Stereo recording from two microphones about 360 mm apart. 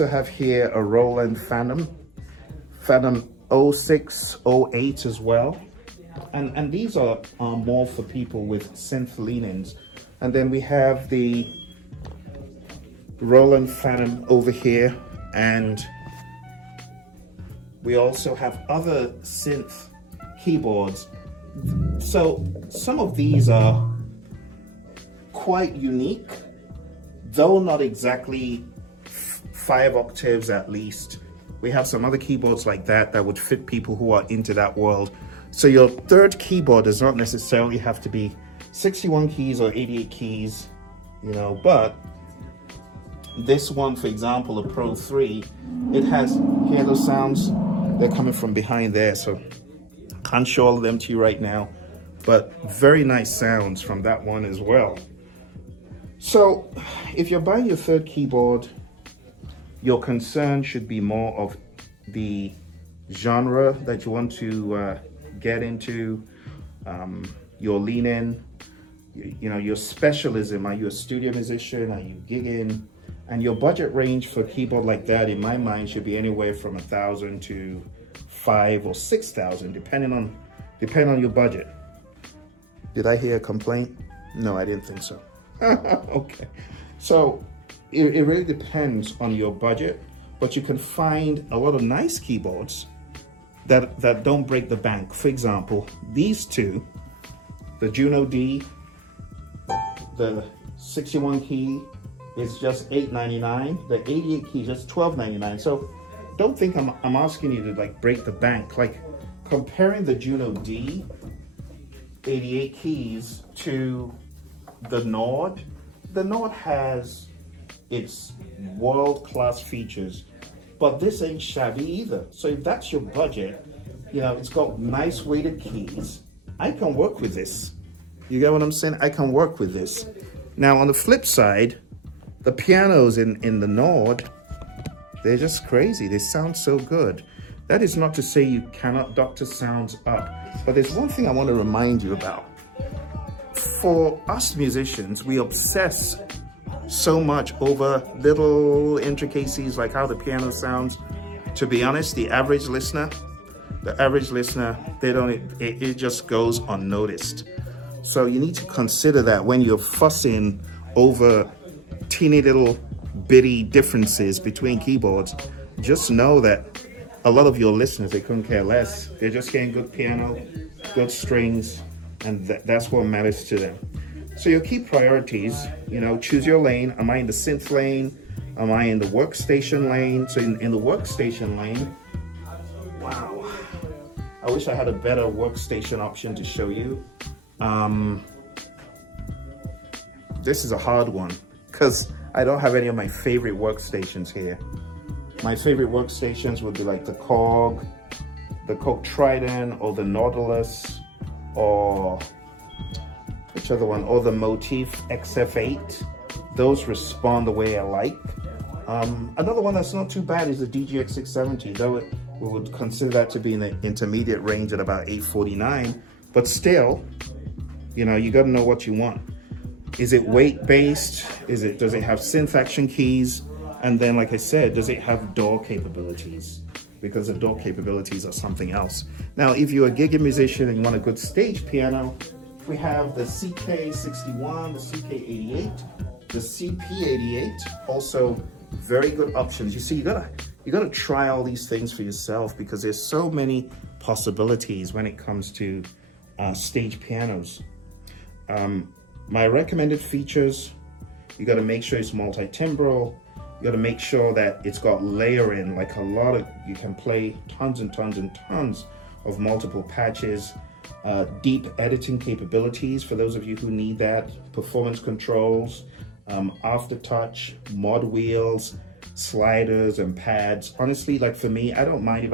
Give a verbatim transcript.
I have here a Roland Phantom, Phantom oh six oh eight as well. And, and these are um, more for people with synth leanings. And then we have the Roland Phantom over here. And we also have other synth keyboards. So some of these are quite unique, though not exactly f five octaves at least. We have some other keyboards like that that would fit people who are into that world. So your third keyboard does not necessarily have to be sixty-one keys or eighty-eight keys, you know, but this one, for example, a Pro three, it has, hear those sounds? They're coming from behind there, so can't show all of them to you right now, but very nice sounds from that one as well. So if you're buying your third keyboard, your concern should be more of the genre that you want to uh, get into, um, your lean in, you, you know, your specialism. Are you a studio musician? Are you gigging? And your budget range for a keyboard like that, in my mind, should be anywhere from a thousand to five or six thousand, depending on depending on your budget. Did I hear a complaint? No, I didn't think so. Okay, so it, it really depends on your budget, but you can find a lot of nice keyboards that that don't break the bank. For example, these two, the Juno D, the sixty-one key is just eight ninety-nine, the eighty-eight key is just twelve ninety-nine. So don't think I'm, I'm asking you to like break the bank. Like comparing the Juno D eighty-eight keys to the Nord, the Nord has its world-class features, but this ain't shabby either. So if that's your budget, you know, it's got nice weighted keys. I can work with this. You get what I'm saying? I can work with this. Now on the flip side, the pianos in, in the Nord, they're just crazy. They sound so good. That is not to say you cannot doctor sounds up, but there's one thing I want to remind you about. For us musicians, we obsess so much over little intricacies like how the piano sounds. To be honest, the average listener, the average listener, they don't, it, it just goes unnoticed. So you need to consider that when you're fussing over teeny little bitty differences between keyboards. Just know that a lot of your listeners, they couldn't care less. They're just getting good piano, good strings, and th that's what matters to them. So your key priorities, you know, choose your lane. Am I in the synth lane? Am I in the workstation lane? So in, in the workstation lane, wow, I wish I had a better workstation option to show you. Um, this is a hard one because I don't have any of my favorite workstations here. My favorite workstations would be like the Korg, the Korg Trident, or the Nautilus, or which other one? Or the Motif X F eight. Those respond the way I like. Um, another one that's not too bad is the D G X six seventy, though it, we would consider that to be in the intermediate range at about eight forty-nine. But still, you know, you got to know what you want. Is it weight based? Is it, does it have synth action keys? And then, like I said, does it have D A W capabilities? Because the D A W capabilities are something else. Now, if you're a gigging musician and you want a good stage piano, we have the C K sixty-one, the C K eighty-eight, the C P eighty-eight, also very good options. You see, you gotta, you gotta try all these things for yourself because there's so many possibilities when it comes to uh, stage pianos. Um, my recommended features, you gotta make sure it's multi-timbral. You gotta make sure that it's got layering, like a lot of, you can play tons and tons and tons of multiple patches, uh, deep editing capabilities for those of you who need that, performance controls, um, aftertouch, mod wheels, sliders and pads. Honestly, like for me, I don't mind if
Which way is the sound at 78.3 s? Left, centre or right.
Centre.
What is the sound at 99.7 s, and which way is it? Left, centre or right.
Music, centre.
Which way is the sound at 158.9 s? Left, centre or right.
Centre.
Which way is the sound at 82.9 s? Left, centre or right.
Centre.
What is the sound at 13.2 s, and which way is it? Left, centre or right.
Speech, right.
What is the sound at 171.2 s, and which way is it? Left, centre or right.
Speech, right.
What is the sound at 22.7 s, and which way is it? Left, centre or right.
Speech, centre.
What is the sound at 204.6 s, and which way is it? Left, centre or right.
Speech, centre.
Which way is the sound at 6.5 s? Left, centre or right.
Centre.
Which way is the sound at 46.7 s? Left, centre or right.
Centre.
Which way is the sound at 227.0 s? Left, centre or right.
Centre.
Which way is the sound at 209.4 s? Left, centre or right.
Centre.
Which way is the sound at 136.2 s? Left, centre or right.
Right.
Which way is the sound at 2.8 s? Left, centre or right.
Centre.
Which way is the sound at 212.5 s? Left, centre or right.
Centre.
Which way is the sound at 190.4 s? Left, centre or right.
Centre.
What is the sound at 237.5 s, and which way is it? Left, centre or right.
Speech, centre.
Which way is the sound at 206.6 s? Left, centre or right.
Centre.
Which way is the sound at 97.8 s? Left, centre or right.
Right.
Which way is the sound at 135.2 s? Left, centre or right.
Right.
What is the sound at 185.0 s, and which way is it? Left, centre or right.
Speech, centre.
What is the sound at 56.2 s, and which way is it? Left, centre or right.
A woman's voice, centre.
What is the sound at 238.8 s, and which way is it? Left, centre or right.
Speech, centre.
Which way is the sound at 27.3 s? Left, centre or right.
Centre.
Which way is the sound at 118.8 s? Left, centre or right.
Centre.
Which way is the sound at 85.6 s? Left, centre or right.
Right.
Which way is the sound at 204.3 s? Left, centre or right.
Centre.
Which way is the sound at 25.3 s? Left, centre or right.
Centre.